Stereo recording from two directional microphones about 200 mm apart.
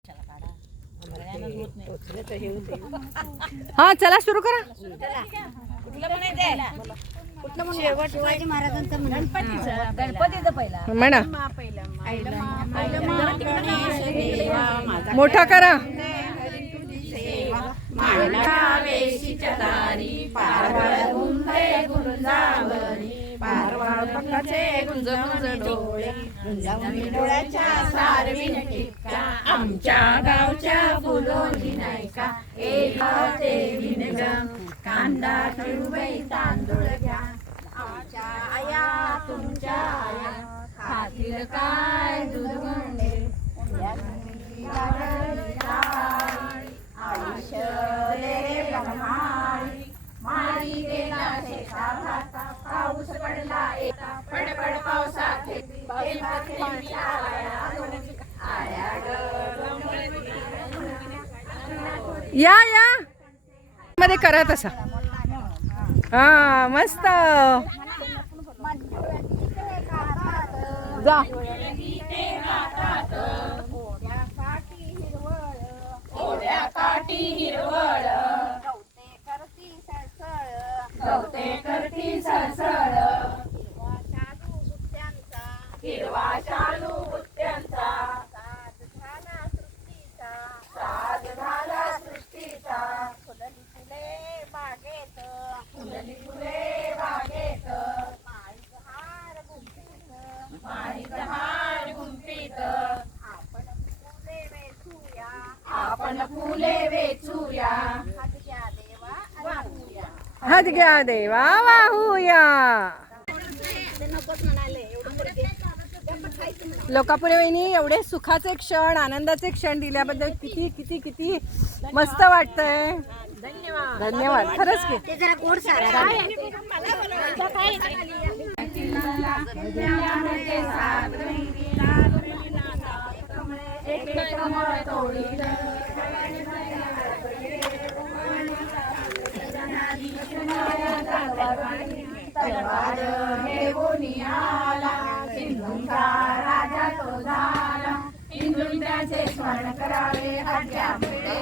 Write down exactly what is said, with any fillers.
हा चला सुरू करा. शिवाजी महाराजांचा गणपतीचा पहिला म्हणा मोठा करा. आमच्या गावच्या फुलोनी नाही का कांदा शिवबाई तांदूळ घ्या. आमच्या आया तुमच्या आया खातील काय दूध मारी गेला शेता भाता पाऊस पडला एका पडपड पावसात या या मध्ये करा तसा. हा मस्त जा. ओढ्या काठी हिरवळ गवते करती सळसळ हिरवा शालू बुट्ट्यांचा साज झाला सृष्टीचा साज झाला सृष्टीचा. फुलली फुले बागेत फुलली फुले बागेत माळीच हार गुंफीत माळीच हार गुंफीत. आपण फुले वेचूया आपण फुले वेचूया. हात घ्या देवा वाहूया हात घ्या देवा वाहूया. लोकापुरे वहिनी एवढे सुखाचे क्षण आनंदाचे क्षण दिल्याबद्दल किती किती किती मस्त वाटतंय. धन्यवाद धन्यवाद खरंच की. राजा तो झाला हिंदूंचे स्मरण करावे.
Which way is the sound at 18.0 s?
35° right (ahead or behind).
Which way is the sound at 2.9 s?
25° right (ahead or behind).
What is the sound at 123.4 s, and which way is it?
Speech, 15° right (ahead or behind).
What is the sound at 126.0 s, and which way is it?
A woman's voice, 15° right (ahead or behind).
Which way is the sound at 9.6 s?
Centre (ahead or behind).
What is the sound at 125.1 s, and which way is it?
Speech, 55° right (ahead or behind).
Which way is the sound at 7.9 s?
45° right (ahead or behind).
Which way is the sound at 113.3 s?
55° right (ahead or behind).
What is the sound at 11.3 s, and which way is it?
Speech, 10° right (ahead or behind).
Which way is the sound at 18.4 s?
10° right (ahead or behind).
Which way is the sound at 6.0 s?
30° right (ahead or behind).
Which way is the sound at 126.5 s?
35° right (ahead or behind).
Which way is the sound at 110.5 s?
15° left (ahead or behind).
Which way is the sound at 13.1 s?
30° right (ahead or behind).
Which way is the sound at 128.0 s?
55° right (ahead or behind).